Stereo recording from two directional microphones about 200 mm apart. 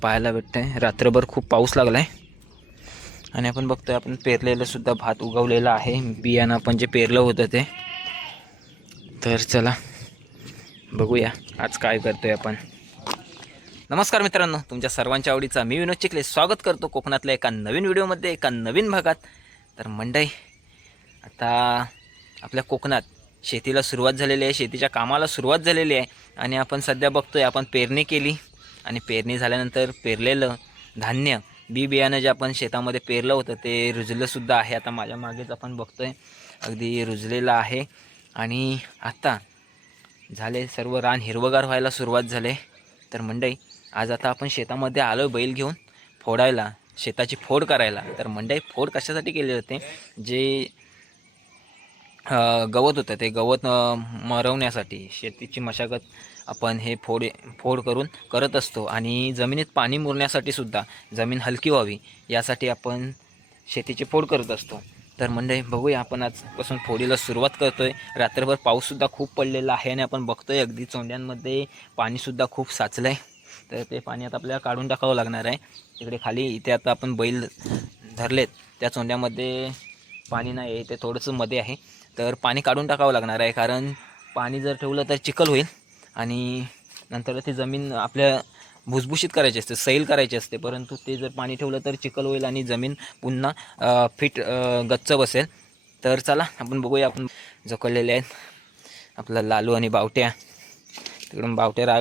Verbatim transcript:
पाहायला भेटतं आहे. रात्रभर खूप पाऊस लागला आहे आणि आपण बघतोय आपण पेरलेलं सुद्धा भात उगवलेला आहे. बियाणं आपण जे पेरलं होतं ते. तर चला बघूया आज काय करतोय आपण. नमस्कार मित्रांनो, तुमच्या सर्वांच्या आवडीचा मी विनोद चिखले स्वागत करतो कोकणातल्या एका नवीन व्हिडिओमध्ये, एका नवीन भागात. तर मंडई, आता आपल्या कोकणात शेतीला सुरुवात झालेली आहे, शेतीच्या कामाला सुरुवात झालेली आहे आणि आपण सध्या बघतोय आपण पेरणी केली आणि पेरणी झाल्यानंतर पेरलेलं धान्य बी बियाणं जे आपण शेतामध्ये पेरलं होतं ते रुजलंसुद्धा आहे. आता माझ्या मागेच आपण बघतोय अगदी रुजलेलं आहे आणि आता झाले सर्व रान हिरवगार व्हायला सुरुवात झाले. तर मंडई, आज आता आपण शेतामध्ये आलो बैल घेऊन फोडायला, शेताची फोड करायला. तर मंडई, फोड कशासाठी केले होते, जे गवत होतं ते गवत मरवण्यासाठी. शेतीची मशागत आपण हे फोड फोड करून करत असतो आणि जमिनीत पाणी मुरण्यासाठी सुद्धा, जमीन हलकी व्हावी यासाठी आपण शेतीची फोड करत असतो. तर मंडई बघूया, आपण आजपासून फोडीला सुरुवात करतोय. रात्रभर पाऊससुद्धा खूप पडलेला आहे आणि आपण बघतोय अगदी चोंड्यांमध्ये पाणीसुद्धा खूप साचलं आहे. तर ते पाणी आता आपल्याला काढून टाकावं लागणार आहे. तिकडे खाली इथे आता आपण बैल धरलेत त्या चोंड्यामध्ये पाणी नाही आहे, ते थोडंसं मध्ये आहे. तर पाणी काढून टाकावं लागणार आहे, कारण पाणी जर ठेवलं तर चिखल होईल आणि नंतर ती जमीन आपल्या भुसभुशीत करायची असते, सैल करायची असते. परंतु ते जर पाणी ठेवलं तर चिखल होईल आणि जमीन पुन्हा फिट गच्च बसेल. तर चला आपण बघूया. आपण जोखलेले आहेत आपला लालू आणि बावट्या. तिकडून बावट्या राग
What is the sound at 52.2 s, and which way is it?
Speech, 5° left (ahead or behind).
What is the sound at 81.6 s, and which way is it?
Speech, centre (ahead or behind).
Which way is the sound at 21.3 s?
5° left (ahead or behind).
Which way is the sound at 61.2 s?
5° left (ahead or behind).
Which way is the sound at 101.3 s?
10° right (ahead or behind).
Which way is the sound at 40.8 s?
5° left (ahead or behind).